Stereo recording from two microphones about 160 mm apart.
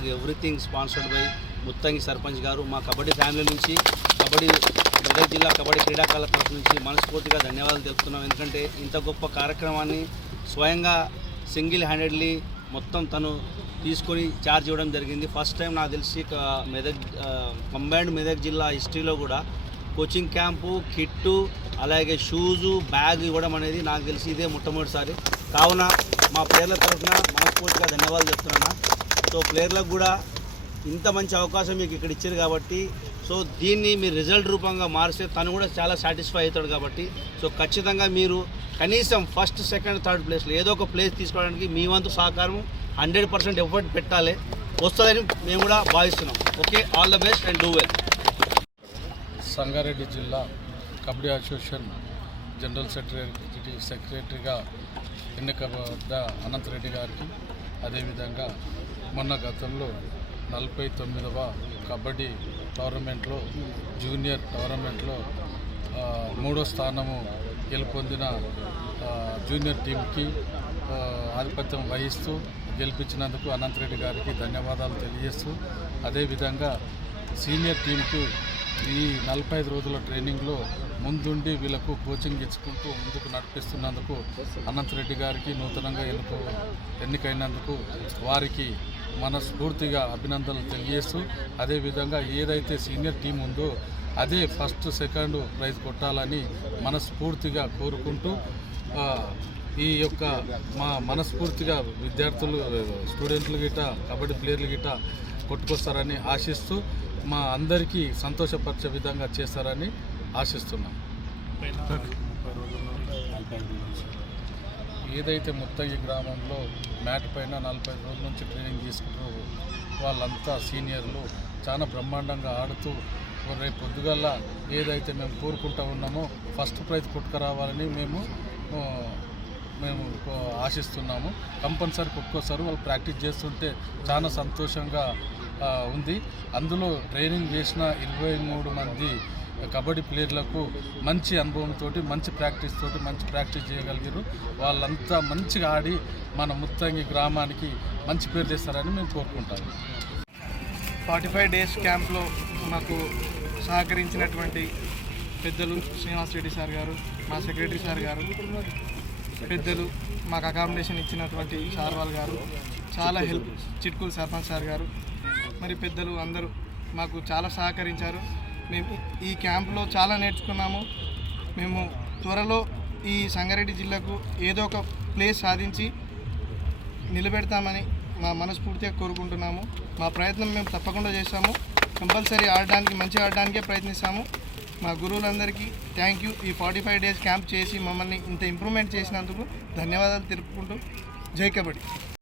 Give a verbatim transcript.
Everything sponsored by Muthangi sarpanch గారు. మా kabaddi family నుంచి, కబడ్డీ మెదక్ జిల్లా కబడ్డీ క్రీడాకారుల తరఫు నుంచి మనస్ఫూర్తిగా ధన్యవాదాలు తెలుపుతున్నాం. ఎందుకంటే ఇంత గొప్ప కార్యక్రమాన్ని స్వయంగా సింగిల్ హ్యాండెడ్లీ మొత్తం తను తీసుకొని ఛార్జ్ ఇవ్వడం జరిగింది. ఫస్ట్ టైం నాకు తెలిసి మెదక్ కంబైన్డ్ మెదక్ జిల్లా హిస్టరీలో కూడా కోచింగ్ క్యాంపు, కిట్టు, అలాగే షూజు, బ్యాగ్ ఇవ్వడం అనేది నాకు తెలిసి ఇదే మొట్టమొదటిసారి. కావున మా ప్లేయర్ల తరఫున మనస్ఫూర్తిగా ధన్యవాదాలు చెప్తున్నాను. సో ప్లేయర్లకు కూడా ఇంత మంచి అవకాశం మీకు ఇక్కడ ఇచ్చారు కాబట్టి, సో దీన్ని మీరు రిజల్ట్ రూపంగా మారిస్తే తను కూడా చాలా సాటిస్ఫై అవుతాడు కాబట్టి, సో ఖచ్చితంగా మీరు కనీసం ఫస్ట్, సెకండ్, థర్డ్ ప్లేస్లో ఏదో ఒక ప్లేస్ తీసుకోవడానికి మీ వంతు సహకారం హండ్రెడ్ పర్సెంట్ ఎఫర్ట్ పెట్టాలి. వస్తుందని మేము కూడా భావిస్తున్నాం. Okay, all the best and do well. Sangareddy జిల్లా కబడ్డీ అసోసియేషన్ జనరల్ సెక్రటరీ సెక్రటరీగా ఎన్నికబడ్డ అనంతరెడ్డి గారికి, అదేవిధంగా మొన్న గతంలో నలభై తొమ్మిదవ కబడ్డీ టోర్నమెంట్లో జూనియర్ టోర్నమెంట్లో మూడో స్థానము గెలుపొందిన జూనియర్ టీంకి ఆధిపత్యం వహిస్తూ గెలిపించినందుకు అనంతరెడ్డి గారికి ధన్యవాదాలు తెలియజేస్తూ, అదేవిధంగా సీనియర్ టీంకు ఈ నలభై ఐదు రోజుల ట్రైనింగ్లో ముందుండి వీళ్ళకు కోచింగ్ ఇచ్చుకుంటూ ముందుకు నడిపిస్తున్నందుకు అనంతరెడ్డి గారికి నూతనంగా ఎన్నుకో ఎన్నికైనందుకు వారికి మనస్ఫూర్తిగా అభినందనలు తెలియజేస్తూ, అదేవిధంగా ఏదైతే సీనియర్ టీం ఉందో అదే ఫస్ట్, సెకండ్ ప్రైజ్ కొట్టాలని మనస్ఫూర్తిగా కోరుకుంటూ, ఈ యొక్క మా మనస్ఫూర్తిగా విద్యార్థులు, స్టూడెంట్లు గిట్ట, కబడ్డీ ప్లేయర్లు గిట్ట కొట్టుకొస్తారని ఆశిస్తూ, మా అందరికీ సంతోషపరిచే విధంగా చేస్తారని ఆశిస్తున్నాం. ఏదైతే ముత్తగి గ్రామంలో మ్యాట్ పైన నలభై రోజుల నుంచి ట్రైనింగ్ తీసుకుంటారో వాళ్ళంతా సీనియర్లు చాలా బ్రహ్మాండంగా ఆడుతూ రేపు పొద్దుగల్ల ఏదైతే మేము కోరుకుంటూ ఉన్నామో ఫస్ట్ ప్రైజ్ కొట్టుకురావాలని మేము మేము ఆశిస్తున్నాము. కంపల్సరీ కొట్టుకొస్తారు. వాళ్ళు ప్రాక్టీస్ చేస్తుంటే చాలా సంతోషంగా ఉంది. అందులో ట్రైనింగ్ చేసిన ఇరవై మూడు మంది కబడ్డీ ప్లేయర్లకు మంచి అనుభవంతో, మంచి ప్రాక్టీస్ తోటి మంచి ప్రాక్టీస్ చేయగలిగారు. వాళ్ళంతా మంచిగా ఆడి మన ముత్తంగి గ్రామానికి మంచి పేరు తెస్తారని మేము కోరుకుంటాము. ఫార్టీ ఫైవ్ డేస్ క్యాంప్లో మాకు సహకరించినటువంటి పెద్దలు శ్రీనివాస్ రెడ్డి సార్ గారు, మా సెక్రటరీ సార్ గారు, పెద్దలు మాకు అకామిడేషన్ ఇచ్చినటువంటి సార్వాల్ గారు, చాలా హెల్ప్ చిట్కూల్ సర్పంచ్ సార్ గారు, మరి పెద్దలు అందరూ మాకు చాలా సహకరించారు. మేము ఈ క్యాంప్లో చాలా నేర్చుకున్నాము. మేము త్వరలో ఈ సంగారెడ్డి జిల్లాకు ఏదో ఒక ప్లేస్ సాధించి నిలబెడతామని మా మనస్ఫూర్తిగా కోరుకుంటున్నాము. మా ప్రయత్నం మేము తప్పకుండా చేస్తాము. కంపల్సరీ ఆడడానికి, మంచిగా ఆడడానికే ప్రయత్నిస్తాము. మా గురువులందరికీ థ్యాంక్ యూ. ఈ ఫార్టీ ఫైవ్ డేస్ క్యాంప్ చేసి మమ్మల్ని ఇంత ఇంప్రూవ్మెంట్ చేసినందుకు ధన్యవాదాలు తెలుపుకుంటూ జై కబడ్డీ.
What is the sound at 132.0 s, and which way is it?
Speech, 15° left (ahead or behind).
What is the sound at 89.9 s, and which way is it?
Speech, 20° left (ahead or behind).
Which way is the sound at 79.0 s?
20° left (ahead or behind).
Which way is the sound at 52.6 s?
20° left (ahead or behind).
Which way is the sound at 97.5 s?
20° left (ahead or behind).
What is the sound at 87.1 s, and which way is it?
Speech, 20° left (ahead or behind).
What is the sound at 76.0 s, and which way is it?
Speech, 20° left (ahead or behind).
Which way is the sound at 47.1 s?
85° left.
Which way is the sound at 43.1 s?
15° left (ahead or behind).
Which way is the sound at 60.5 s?
20° left (ahead or behind).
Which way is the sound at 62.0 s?
20° left (ahead or behind).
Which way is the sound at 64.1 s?
20° left (ahead or behind).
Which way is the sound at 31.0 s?
25° left (ahead or behind).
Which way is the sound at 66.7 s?
20° left (ahead or behind).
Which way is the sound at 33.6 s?
75° left (ahead or behind).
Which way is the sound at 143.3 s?
15° left (ahead or behind).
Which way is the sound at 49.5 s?
20° left (ahead or behind).